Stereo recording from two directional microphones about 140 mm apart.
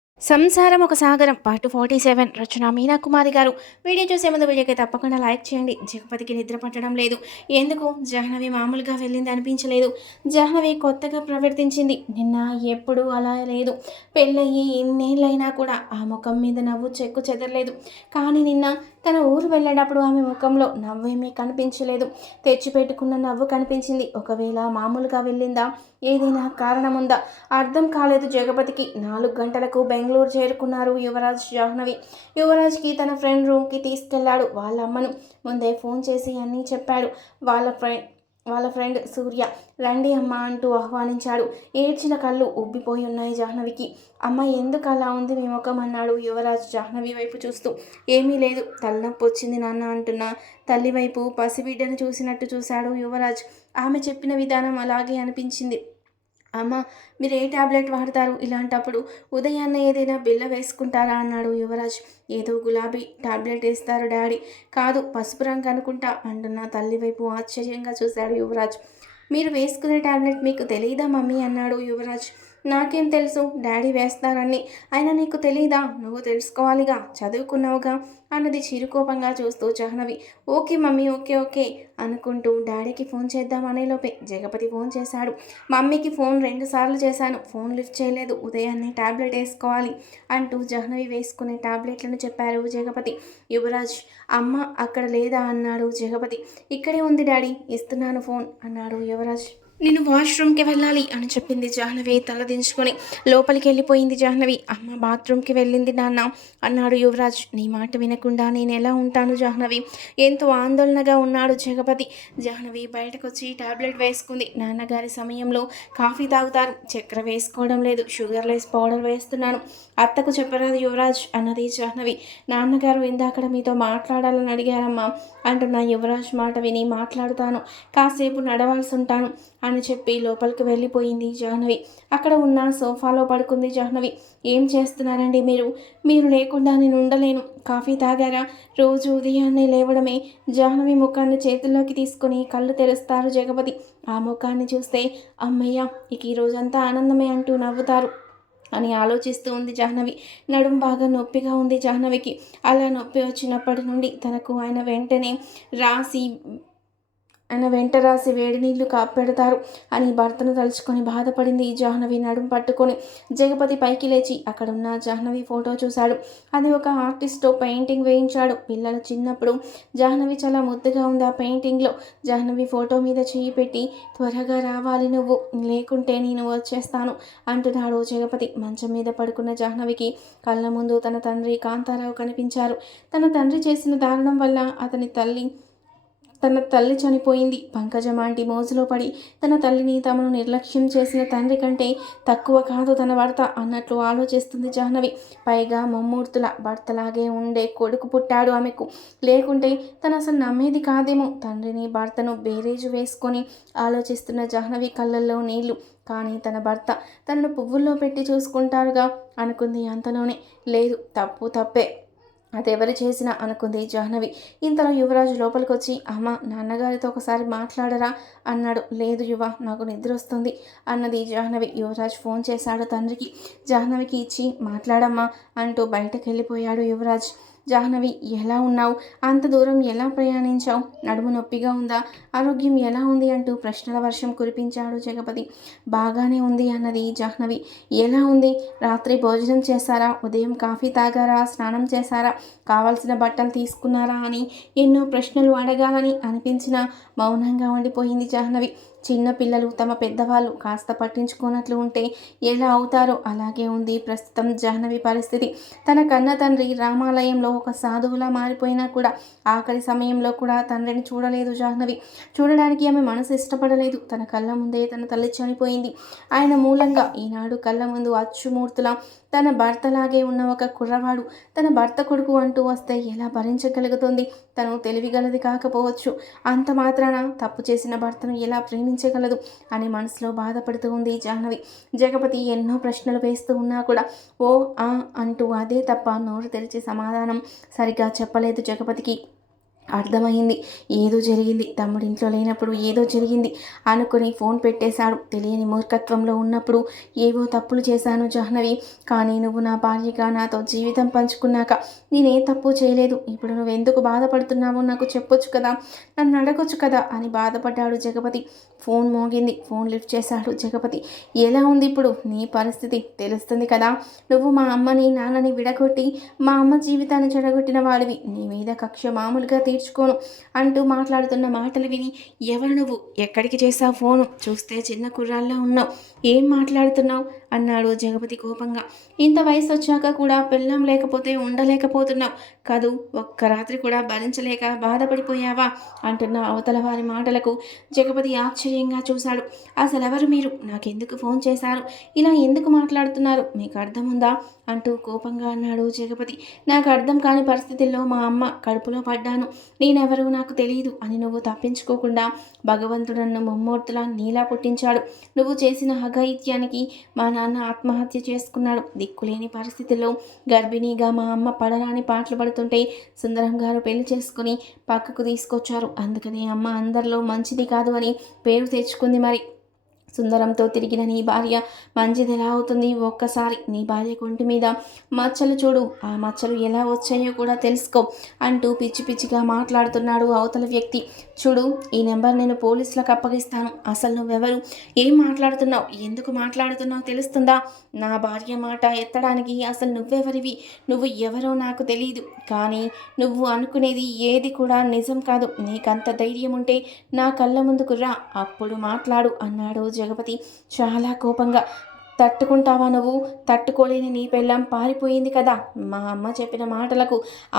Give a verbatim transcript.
సంసారం ఒక సాగరం పార్ట్ ఫార్టీ సెవెన్ రచన మీనా కుమారి గారు. వీడియో చూసే ముందు వీడియోకి తప్పకుండా లైక్ చేయండి. జగపతికి నిద్ర పట్టడం లేదు. ఎందుకు జాహ్నవి మామూలుగా వెళ్ళింది అనిపించలేదు. జాహ్నవి కొత్తగా ప్రవర్తించింది. నిన్న ఎప్పుడు అలా లేదు. పెళ్ళయ్యి ఎన్నేళ్ళైనా కూడా ఆ ముఖం మీద నవ్వు చెక్కు చెదరలేదు. కానీ నిన్న తన ఊరు వెళ్ళేటప్పుడు ఆమె ముఖంలో నవ్వేమీ కనిపించలేదు. తెచ్చిపెట్టుకున్న నవ్వు కనిపించింది. ఒకవేళ మామూలుగా వెళ్ళిందా, ఏదైనా కారణం ఉందా అర్థం కాలేదు జగపతికి. నాలుగు గంటలకు బెంగళూరు చేరుకున్నారు యువరాజ్ జాహ్నవి. యువరాజ్కి తన ఫ్రెండ్ రూమ్కి తీసుకెళ్లాడు. వాళ్ళ అమ్మను ముందే ఫోన్ చేసి అన్నీ చెప్పాడు. వాళ్ళ ఫ్రెండ్ వాళ్ళ ఫ్రెండ్ సూర్య రండి అమ్మ అంటూ ఆహ్వానించాడు. ఏడ్చిన కళ్ళు ఉబ్బిపోయి ఉన్నాయి జాహ్నవికి. అమ్మ ఎందుకు అలా ఉంది మీ ముఖం అన్నాడు యువరాజ్ జాహ్నవి వైపు చూస్తూ. ఏమీ లేదు, తలనొప్పి వచ్చింది నాన్న అంటున్నా తల్లి వైపు పసిబిడ్డను చూసినట్టు చూశాడు యువరాజ్. ఆమె చెప్పిన విధానం అలాగే అనిపించింది. అమ్మ మీరు ఏ టాబ్లెట్ వాడతారు ఇలాంటప్పుడు? ఉదయాన్నే ఏదైనా బిళ్ళ వేసుకుంటారా అన్నాడు యువరాజ్. ఏదో గులాబీ టాబ్లెట్ వేస్తారు డాడీ. కాదు పసుపు రంగు అనుకుంటా అంటున్న తల్లి వైపు ఆశ్చర్యంగా చూశాడు యువరాజ్. మీరు వేసుకునే టాబ్లెట్ మీకు తెలియదా మమ్మీ అన్నాడు యువరాజ్. నాకేం తెలుసు, డాడీ వేస్తారని. అయినా నీకు తెలీదా? నువ్వు తెలుసుకోవాలిగా, చదువుకున్నావుగా అన్నది చిరుకోపంగా చూస్తూ Jahnavi. Okay mummy okay okay అనుకుంటూ డాడీకి ఫోన్ చేద్దాం అనేలోపే జగపతి ఫోన్ చేశాడు. మమ్మీకి ఫోన్ రెండు సార్లు చేశాను, ఫోన్ లిఫ్ట్ చేయలేదు. ఉదయాన్నే టాబ్లెట్ వేసుకోవాలి అంటూ జాహ్నవి వేసుకునే టాబ్లెట్లను చెప్పారు జగపతి. యువరాజ్ అమ్మ అక్కడ లేదా అన్నాడు జగపతి. ఇక్కడే ఉంది డాడీ, ఇస్తున్నాను ఫోన్ అన్నాడు యువరాజ్. నేను వాష్రూమ్కి వెళ్ళాలి అని చెప్పింది జాహ్నవి తల దించుకొని. లోపలికి వెళ్ళిపోయింది జాహ్నవి. అమ్మ బాత్రూమ్కి వెళ్ళింది నాన్న అన్నాడు యువరాజ్. నీ మాట వినకుండా నేను ఎలా ఉంటాను జాహ్నవి? ఎంతో ఆందోళనగా ఉన్నాడు జగపతి. జాహ్నవి బయటకు వచ్చి టాబ్లెట్ వేసుకుంది. నాన్నగారి సమయంలో కాఫీ తాగుతారు, చక్కెర వేసుకోవడం లేదు, షుగర్ లెస్ పౌడర్ వేస్తున్నాను. అత్తకు చెప్పరాదు యువరాజ్ అన్నది జాహ్నవి. నాన్నగారు ఇందాక మీతో మాట్లాడాలని అడిగారమ్మా అంటున్న యువరాజ్ మాట విని మాట్లాడుతాను, కాసేపు నడవాల్సి ఉంటాను అని చెప్పి లోపలికి వెళ్ళిపోయింది జాహ్నవి. అక్కడ ఉన్న సోఫాలో పడుకుంది జాహ్నవి. ఏం చేస్తున్నారండి మీరు? మీరు లేకుండా నేను ఉండలేను. కాఫీ తాగారా? రోజు ఉదయాన్నే లేవడమే. జాహ్నవి ముఖాన్ని చేతుల్లోకి తీసుకొని కళ్ళు తెరుస్తారు జగపతి. ఆ ముఖాన్ని చూస్తే అమ్మయ్య ఇక ఈ రోజంతా ఆనందమే అంటూ నవ్వుతారు అని ఆలోచిస్తూ ఉంది జాహ్నవి. నడుం బాగా నొప్పిగా ఉంది జాహ్నవికి. అలా నొప్పి వచ్చినప్పటి నుండి తనకు ఆయన వెంటనే రాసి ఆయన వెంట రాసి వేడి నీళ్లు కాపెడతారు అని భర్తను తలుచుకొని బాధపడింది జాహ్నవి నడుం పట్టుకొని. జగపతి పైకి లేచి అక్కడున్న జాహ్నవి ఫోటో చూశాడు. అది ఒక ఆర్టిస్ట్తో పెయింటింగ్ వేయించాడు. పిల్లలు చిన్నప్పుడు జాహ్నవి చాలా ముద్దుగా ఉంది ఆ పెయింటింగ్లో. జాహ్నవి ఫోటో మీద చేయి పెట్టి త్వరగా రావాలి నువ్వు, లేకుంటే నేను వచ్చేస్తాను అంటున్నాడు జగపతి. మంచం మీద పడుకున్న జాహ్నవికి కళ్ళ ముందు తన తండ్రి కాంతారావు కనిపించారు. తన తండ్రి చేసిన దారుణం వల్ల అతని తల్లి తన తల్లి చనిపోయింది. పంకజమాంటి మోజులో పడి తన తల్లిని తమను నిర్లక్ష్యం చేసిన తండ్రి కంటే తక్కువ కాదు తన భర్త అన్నట్లు ఆలోచిస్తుంది జాహ్నవి. పైగా ముమ్మూర్తుల భర్తలాగే ఉండే కొడుకు పుట్టాడు ఆమెకు. లేకుంటే తను అసలు నమ్మేది కాదేమో. తండ్రిని భర్తను బేరేజు వేసుకొని ఆలోచిస్తున్న జాహ్నవి కళ్ళల్లో నీళ్లు. కానీ తన భర్త తనను పువ్వుల్లో పెట్టి చూసుకుంటారుగా అనుకుంది. అంతలోనే లేదు, తప్పు తప్పే, అదెవరు చేసినా అనుకుంది జాహ్నవి. ఇంతలో యువరాజు లోపలికి వచ్చి అమ్మ నాన్నగారితో ఒకసారి మాట్లాడరా అన్నాడు. లేదు యువ, నాకు నిద్ర వస్తుంది అన్నది జాహ్నవి. యువరాజ్ ఫోన్ చేశాడు తండ్రికి. జాహ్నవికి ఇచ్చి మాట్లాడమ్మా అంటూ బయటకు వెళ్ళిపోయాడు యువరాజ్. జాహ్నవి ఎలా ఉన్నావు? అంత దూరం ఎలా ప్రయాణించావు? నడుము నొప్పిగా ఉందా? ఆరోగ్యం ఎలా ఉంది అంటూ ప్రశ్నల వర్షం కురిపించాడు జగపతి. బాగానే ఉంది అన్నది జాహ్నవి. ఎలా ఉంది? రాత్రి భోజనం చేశారా? ఉదయం కాఫీ తాగారా? స్నానం చేశారా? కావాల్సిన బట్టలు తీసుకున్నారా అని ఎన్నో ప్రశ్నలు అడగాలని అనిపించినా మౌనంగా ఉండిపోయింది జాహ్నవి. చిన్న పిల్లలు తమ పెద్దవాళ్ళు కాస్త పట్టించుకున్నట్లు ఉంటే ఎలా అవుతారో అలాగే ఉంది ప్రస్తుతం జాహ్నవి పరిస్థితి. తన కన్న తండ్రి రామాలయంలో ఒక సాధువులా మారిపోయినా కూడా ఆఖరి సమయంలో కూడా తండ్రిని చూడలేదు జాహ్నవి. చూడడానికి ఆమె మనసు ఇష్టపడలేదు. తన కళ్ళ ముందే తన తల్లి చనిపోయింది. ఆయన మూలంగా ఈనాడు కళ్ళ ముందు అచ్చుమూర్తులా తన భర్తలాగే ఉన్న ఒక కుర్రవాడు తన భర్త కొడుకు అంటూ వస్తే ఎలా భరించగలుగుతుంది? తను తెలివిగలది కాకపోవచ్చు, అంత మాత్రాన తప్పు చేసిన భర్తను ఎలా ప్రేమించగలదు అని మనసులో బాధపడుతూ ఉంది జాహ్నవి. జగపతి ఎన్నో ప్రశ్నలు వేస్తూ ఉన్నా కూడా ఓ ఆ అంటూ అదే తప్ప నోరు తెరిచి సమాధానం సరిగ్గా చెప్పలేదు జగపతికి. అర్థమైంది, ఏదో జరిగింది, తమ్ముడింట్లో లేనప్పుడు ఏదో జరిగింది అనుకుని ఫోన్ పెట్టేశాడు. తెలియని మూర్ఖత్వంలో ఉన్నప్పుడు ఏవో తప్పులు చేశాను జాహ్నవి, కానీ నువ్వు నా భార్యగా నాతో జీవితం పంచుకున్నాక నేనే తప్పు చేయలేదు. ఇప్పుడు నువ్వు ఎందుకు బాధపడుతున్నావో నాకు చెప్పొచ్చు కదా, నన్ను అడగొచ్చు కదా అని బాధపడ్డాడు జగపతి. ఫోన్ మోగింది. ఫోన్ లిఫ్ట్ చేశాడు జగపతి. ఎలా ఉంది ఇప్పుడు నీ పరిస్థితి? తెలుస్తుంది కదా, నువ్వు మా అమ్మని నాన్నని విడగొట్టి మా అమ్మ జీవితాన్ని చెడగొట్టిన వాడివి. నీ మీద కక్ష మామూలుగా తీర్చుకోను అంటూ మాట్లాడుతున్న మాటలు విని ఎవరు నువ్వు, ఎక్కడికి చేసావు ఫోను? చూస్తే చిన్న కుర్రాల్లా ఉన్నావు, ఏం మాట్లాడుతున్నావు అన్నాడు జగపతి కోపంగా. ఇంత వయసు వచ్చాక కూడా పెళ్ళం లేకపోతే ఉండలేకపోతున్నావు కదూ, ఒక్క రాత్రి కూడా భరించలేక బాధపడిపోయావా అంటున్న అవతల వారి మాటలకు జగపతి ఆశ్చర్యంగా చూశాడు. అసలు ఎవరు మీరు? నాకెందుకు ఫోన్ చేశారు? ఇలా ఎందుకు మాట్లాడుతున్నారు? మీకు అర్థం ఉందా అంటూ కోపంగా అన్నాడు జగపతి. నాకు అర్థం కాని పరిస్థితుల్లో మా అమ్మ కడుపులో పడ్డాను, నేనెవరూ నాకు తెలియదు అని నువ్వు తప్పించుకోకుండా భగవంతుడు నన్ను ముమ్మూర్తులా నీలా పుట్టించాడు. నువ్వు చేసిన అఘాయిత్యానికి మా నాన్న ఆత్మహత్య చేసుకున్నాడు. దిక్కులేని పరిస్థితుల్లో గర్భిణీగా మా అమ్మ పడరాని పాటలు పడుతుంటే సుందరం గారు పెళ్లి చేసుకుని పక్కకు తీసుకొచ్చారు. అందుకని అమ్మ అందరిలో మంచిది కాదు అని పేరు తెచ్చుకుంది. మరి సుందరంతో తిరిగిన నీ భార్య మంచిది ఎలా అవుతుంది? ఒక్కసారి నీ భార్య కొంటి మీద మచ్చలు చూడు, ఆ మచ్చలు ఎలా వచ్చాయో కూడా తెలుసుకో అంటూ పిచ్చి పిచ్చిగా మాట్లాడుతున్నాడు అవతల వ్యక్తి. చూడు, ఈ నెంబర్ నేను పోలీసులకు అప్పగిస్తాను. అసలు నువ్వెవరు? ఏం మాట్లాడుతున్నావు? ఎందుకు మాట్లాడుతున్నావు తెలుస్తుందా? నా భార్య మాట ఎత్తడానికి అసలు నువ్వెవరివి? నువ్వు ఎవరో నాకు తెలియదు, కానీ నువ్వు అనుకునేది ఏది కూడా నిజం కాదు. నీకంత ధైర్యం ఉంటే నా కళ్ళ ముందుకు రా, అప్పుడు మాట్లాడు అన్నాడు జగపతి చాలా కోపంగా. తట్టుకుంటావా నువ్వు? తట్టుకోలేని నీ పెళ్ళం పారిపోయింది కదా. మా అమ్మ చెప్పిన మాటలకు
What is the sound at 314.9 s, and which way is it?
A woman's voice, 25° left (ahead or behind).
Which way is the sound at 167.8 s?
30° left (ahead or behind).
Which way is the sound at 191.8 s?
35° left (ahead or behind).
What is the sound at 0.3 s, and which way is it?
A woman's voice, 65° left (ahead or behind).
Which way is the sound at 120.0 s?
45° left (ahead or behind).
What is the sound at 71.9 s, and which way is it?
A woman's voice, 35° left (ahead or behind).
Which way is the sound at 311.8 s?
20° left (ahead or behind).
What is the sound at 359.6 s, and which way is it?
A woman's voice, 35° left (ahead or behind).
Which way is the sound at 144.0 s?
35° left (ahead or behind).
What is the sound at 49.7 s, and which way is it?
Speech, 10° left (ahead or behind).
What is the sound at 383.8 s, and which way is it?
A woman's voice, 50° left (ahead or behind).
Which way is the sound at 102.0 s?
80° left.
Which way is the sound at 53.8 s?
40° left (ahead or behind).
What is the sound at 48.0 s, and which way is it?
Speech, 30° left (ahead or behind).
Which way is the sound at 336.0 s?
35° left (ahead or behind).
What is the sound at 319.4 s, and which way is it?
A woman's voice, 20° left (ahead or behind).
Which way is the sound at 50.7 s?
25° left (ahead or behind).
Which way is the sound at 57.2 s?
35° left (ahead or behind).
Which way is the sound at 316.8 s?
15° left (ahead or behind).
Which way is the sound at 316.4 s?
5° left (ahead or behind).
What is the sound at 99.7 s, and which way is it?
A woman's voice, 80° left.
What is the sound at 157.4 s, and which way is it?
Speech, 30° left (ahead or behind).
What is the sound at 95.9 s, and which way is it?
A woman's voice, 30° left (ahead or behind).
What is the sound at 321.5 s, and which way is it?
A woman's voice, 45° left (ahead or behind).